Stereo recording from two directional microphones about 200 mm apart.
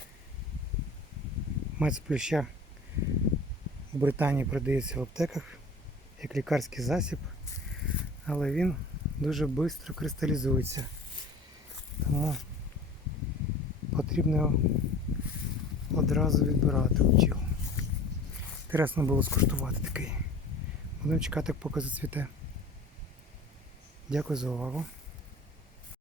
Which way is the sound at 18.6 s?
10° right (ahead or behind).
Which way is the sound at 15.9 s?
Centre (ahead or behind).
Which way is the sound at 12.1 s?
Centre (ahead or behind).